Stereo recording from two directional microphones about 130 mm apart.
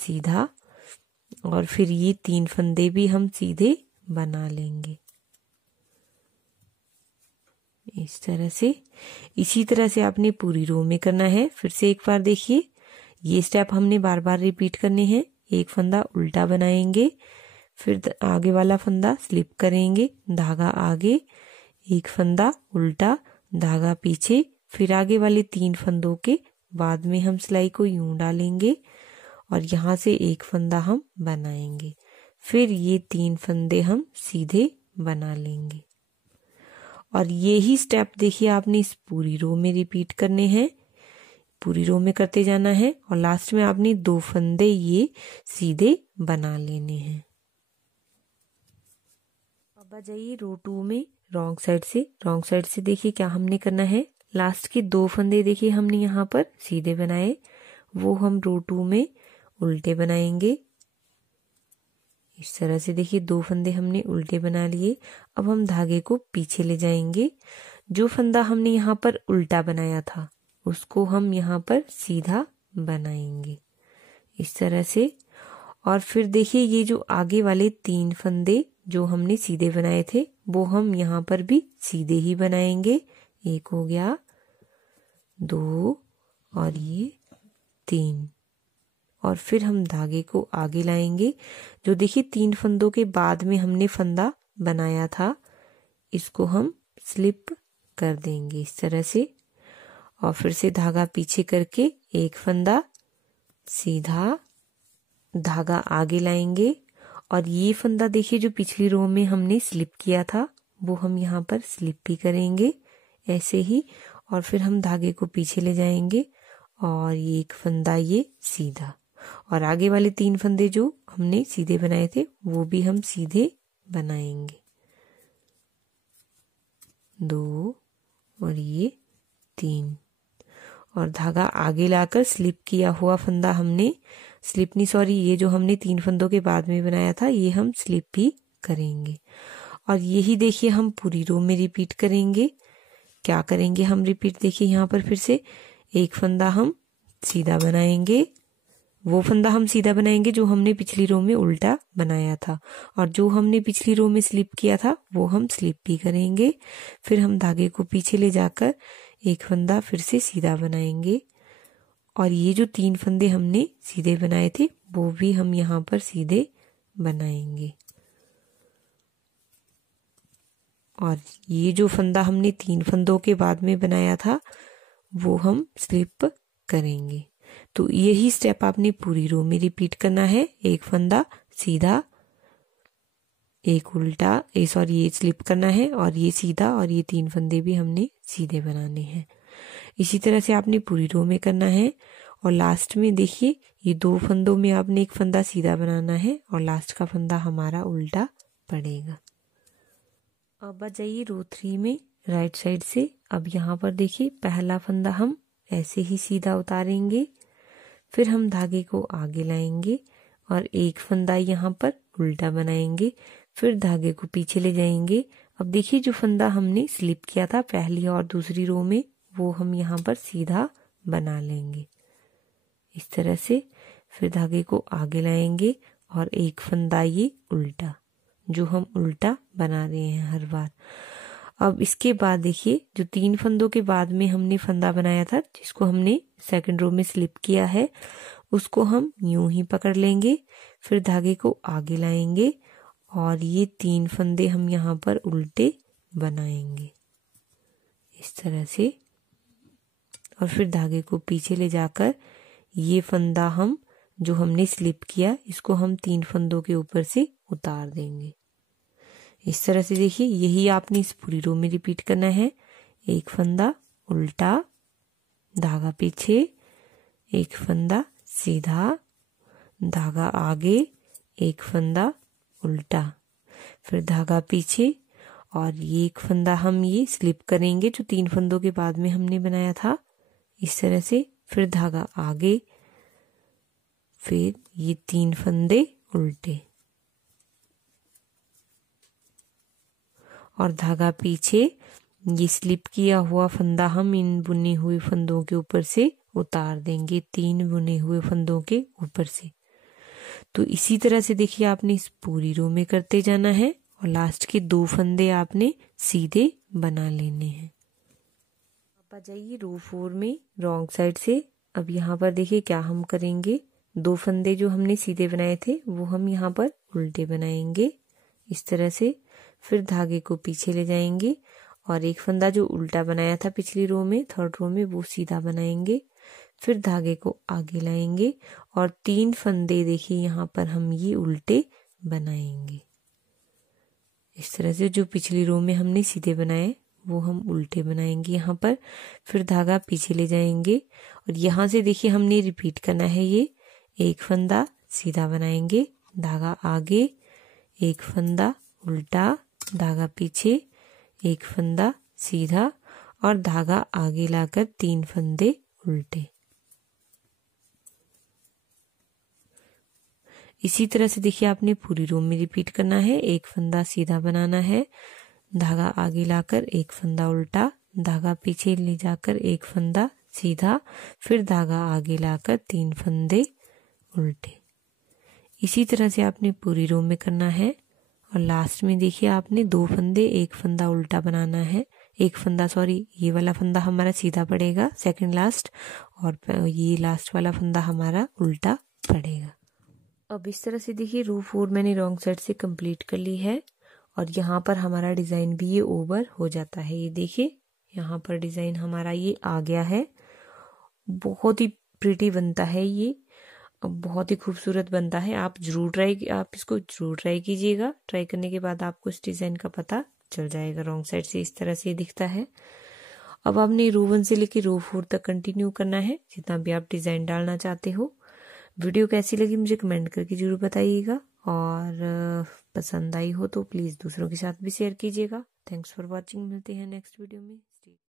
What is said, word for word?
सीधा, और फिर ये तीन फंदे भी हम सीधे बना लेंगे इस तरह से। इसी तरह से आपने पूरी रो में करना है। फिर से एक बार देखिए, ये स्टेप हमने बार बार रिपीट करने हैं। एक फंदा उल्टा बनाएंगे, फिर आगे वाला फंदा स्लिप करेंगे, धागा आगे, एक फंदा उल्टा, धागा पीछे, फिर आगे वाले तीन फंदों के बाद में हम सिलाई को यूं डालेंगे और यहाँ से एक फंदा हम बनाएंगे, फिर ये तीन फंदे हम सीधे बना लेंगे। और ये ही स्टेप देखिए आपने इस पूरी रो में रिपीट करने हैं, पूरी रो में करते जाना है और लास्ट में आपने दो फंदे ये सीधे बना लेने हैं। अब आ जाइए रो टू में रॉन्ग साइड से। रॉन्ग साइड से देखिए क्या हमने करना है, लास्ट के दो फंदे देखिए हमने यहाँ पर सीधे बनाए, वो हम रो टू में उल्टे बनाएंगे इस तरह से। देखिए दो फंदे हमने उल्टे बना लिए। अब हम धागे को पीछे ले जाएंगे, जो फंदा हमने यहाँ पर उल्टा बनाया था उसको हम यहाँ पर सीधा बनाएंगे इस तरह से। और फिर देखिए ये जो आगे वाले तीन फंदे जो हमने सीधे बनाए थे वो हम यहाँ पर भी सीधे ही बनाएंगे। एक हो गया, दो और ये तीन, और फिर हम धागे को आगे लाएंगे। जो देखिए तीन फंदों के बाद में हमने फंदा बनाया था इसको हम स्लिप कर देंगे इस तरह से, और फिर से धागा पीछे करके एक फंदा सीधा, धागा आगे लाएंगे और ये फंदा देखिए जो पिछली रो में हमने स्लिप किया था वो हम यहाँ पर स्लिप भी करेंगे ऐसे ही, और फिर हम धागे को पीछे ले जाएंगे और ये एक फंदा ये सीधा, और आगे वाले तीन फंदे जो हमने सीधे बनाए थे वो भी हम सीधे बनाएंगे, दो और ये तीन, और धागा आगे लाकर स्लिप किया हुआ फंदा हमने स्लिप नहीं सॉरी ये जो हमने तीन फंदों के बाद में बनाया था ये हम स्लिप भी करेंगे। और यही देखिए हम पूरी रो में रिपीट करेंगे। क्या करेंगे हम रिपीट, देखिए यहाँ पर फिर से एक फंदा हम सीधा बनाएंगे, वो फंदा हम सीधा बनाएंगे जो हमने पिछली रो में उल्टा बनाया था, और जो हमने पिछली रो में स्लिप किया था वो हम स्लिप भी करेंगे। फिर हम धागे को पीछे ले जाकर एक फंदा फिर से सीधा बनाएंगे, और ये जो तीन फंदे हमने सीधे बनाए थे वो भी हम यहाँ पर सीधे बनाएंगे, और ये जो फंदा हमने तीन फंदों के बाद में बनाया था वो हम स्लिप करेंगे। तो यही स्टेप आपने पूरी रो में रिपीट करना है। एक फंदा सीधा, एक उल्टा, ए सॉरी ये स्लिप करना है, और ये सीधा, और ये तीन फंदे भी हमने सीधे बनाने हैं। इसी तरह से आपने पूरी रो में करना है, और लास्ट में देखिए ये दो फंदों में आपने एक फंदा सीधा बनाना है और लास्ट का फंदा हमारा उल्टा पड़ेगा। अब आ जाइए रो थ्री में राइट साइड से। अब यहाँ पर देखिए पहला फंदा हम ऐसे ही सीधा उतारेंगे, फिर हम धागे को आगे लाएंगे और एक फंदा यहाँ पर उल्टा बनाएंगे, फिर धागे को पीछे ले जाएंगे। अब देखिए जो फंदा हमने स्लिप किया था पहली और दूसरी रो में वो हम यहाँ पर सीधा बना लेंगे इस तरह से फिर धागे को आगे लाएंगे और एक फंदा ये उल्टा, जो हम उल्टा बना रहे हैं हर बार। अब इसके बाद देखिए जो तीन फंदों के बाद में हमने फंदा बनाया था, जिसको हमने सेकंड रो में स्लिप किया है, उसको हम यूं ही पकड़ लेंगे, फिर धागे को आगे लाएंगे और ये तीन फंदे हम यहाँ पर उल्टे बनाएंगे इस तरह से, और फिर धागे को पीछे ले जाकर ये फंदा हम जो हमने स्लिप किया इसको हम तीन फंदों के ऊपर से उतार देंगे इस तरह से। देखिए यही आपने इस पूरी रो में रिपीट करना है। एक फंदा उल्टा, धागा पीछे, एक फंदा सीधा, धागा आगे, एक फंदा उल्टा, फिर धागा पीछे और ये एक फंदा हम ये स्लिप करेंगे जो तीन फंदों के बाद में हमने बनाया था इस तरह से, फिर धागा आगे, फिर ये तीन फंदे उल्टे और धागा पीछे, ये स्लिप किया हुआ फंदा हम इन बुने हुए फंदों के ऊपर से उतार देंगे, तीन बुने हुए फंदों के ऊपर से। तो इसी तरह से देखिए आपने इस पूरी रो में करते जाना है और लास्ट के दो फंदे आपने सीधे बना लेने हैं। आप आ जाइए रो फोर में रॉन्ग साइड से। अब यहाँ पर देखिए क्या हम करेंगे, दो फंदे जो हमने सीधे बनाए थे वो हम यहाँ पर उल्टे बनाएंगे इस तरह से, फिर धागे को पीछे ले जाएंगे और एक फंदा जो उल्टा बनाया था पिछली रो में, थर्ड रो में, वो सीधा बनाएंगे, फिर धागे को आगे लाएंगे और तीन फंदे देखिए यहाँ पर हम ये उल्टे बनाएंगे इस तरह से। जो पिछली रो में हमने सीधे बनाए वो हम उल्टे बनाएंगे यहाँ पर, फिर धागा पीछे ले जाएंगे और यहाँ से देखिए हमने रिपीट करना है ये, एक फंदा सीधा बनाएंगे, धागा आगे, एक फंदा उल्टा, धागा पीछे, एक फंदा सीधा और धागा आगे लाकर तीन फंदे उल्टे। इसी तरह से देखिए आपने पूरी रो में रिपीट करना है। एक फंदा सीधा बनाना है, धागा आगे लाकर एक फंदा उल्टा, धागा पीछे ले जाकर एक फंदा सीधा, फिर धागा आगे लाकर तीन फंदे उल्टे। इसी तरह से आपने पूरी रो में करना है और लास्ट में देखिए आपने दो फंदे, एक फंदा उल्टा बनाना है, एक फंदा सॉरी ये वाला फंदा हमारा सीधा पड़ेगा सेकंड लास्ट और ये लास्ट वाला फंदा हमारा उल्टा पड़ेगा। अब इस तरह से देखिए रो फोर मैंने रॉन्ग साइड से कंप्लीट कर ली है और यहाँ पर हमारा डिजाइन भी ये ओवर हो जाता है। ये देखिए यहाँ पर डिजाइन हमारा ये आ गया है, बहुत ही प्रिटी बनता है, ये बहुत ही खूबसूरत बनता है। आप जरूर ट्राई आप इसको जरूर ट्राई कीजिएगा। ट्राई करने के बाद आपको इस डिजाइन का पता चल जाएगा। रॉन्ग साइड से इस तरह से दिखता है। अब आपने रो वन से लेकर रो फोर तक कंटिन्यू करना है, जितना भी आप डिजाइन डालना चाहते हो। वीडियो कैसी लगी मुझे कमेंट करके जरूर बताइएगा और पसंद आई हो तो प्लीज दूसरों के साथ भी शेयर कीजिएगा। Thanks for watching. मिलते हैं नेक्स्ट वीडियो में।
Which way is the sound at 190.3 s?
45° right (ahead or behind).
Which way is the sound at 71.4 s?
30° right (ahead or behind).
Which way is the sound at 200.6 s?
25° right (ahead or behind).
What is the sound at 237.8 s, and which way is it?
Speech, 35° right (ahead or behind).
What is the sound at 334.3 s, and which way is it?
Speech, 40° right (ahead or behind).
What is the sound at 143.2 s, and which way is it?
Speech, 40° right (ahead or behind).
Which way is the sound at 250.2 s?
40° right (ahead or behind).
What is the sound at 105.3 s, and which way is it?
Speech, 25° right (ahead or behind).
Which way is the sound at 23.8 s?
40° right (ahead or behind).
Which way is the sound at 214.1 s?
30° right (ahead or behind).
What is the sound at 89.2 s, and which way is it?
Speech, 35° right (ahead or behind).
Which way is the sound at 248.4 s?
45° right (ahead or behind).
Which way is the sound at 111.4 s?
15° right (ahead or behind).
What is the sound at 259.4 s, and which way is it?
Speech, 40° right (ahead or behind).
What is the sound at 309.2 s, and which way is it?
Speech, 25° right (ahead or behind).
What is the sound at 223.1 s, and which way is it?
Speech, 35° right (ahead or behind).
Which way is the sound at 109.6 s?
5° right (ahead or behind).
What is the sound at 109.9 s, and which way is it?
Speech, 20° right (ahead or behind).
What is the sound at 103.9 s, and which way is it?
Speech, 40° right (ahead or behind).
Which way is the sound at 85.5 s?
30° right (ahead or behind).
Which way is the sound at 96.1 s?
30° right (ahead or behind).